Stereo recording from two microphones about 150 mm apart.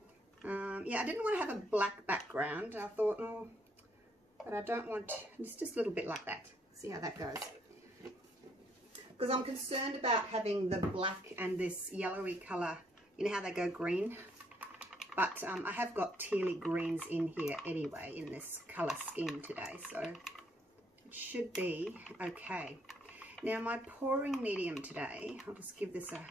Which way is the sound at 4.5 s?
15° right (ahead or behind).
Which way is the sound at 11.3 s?
10° right (ahead or behind).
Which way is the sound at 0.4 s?
10° right (ahead or behind).